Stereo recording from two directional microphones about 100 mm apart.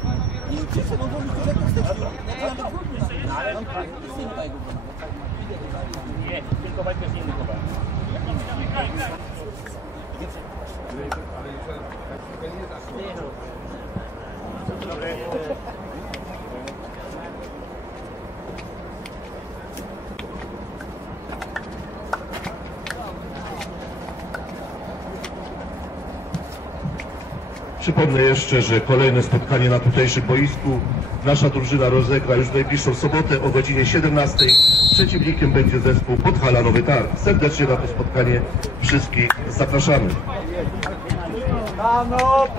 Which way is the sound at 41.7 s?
Centre (ahead or behind).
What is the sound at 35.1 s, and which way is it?
A man's voice, 30° left (ahead or behind).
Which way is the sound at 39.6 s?
35° left (ahead or behind).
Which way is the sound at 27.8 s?
40° left (ahead or behind).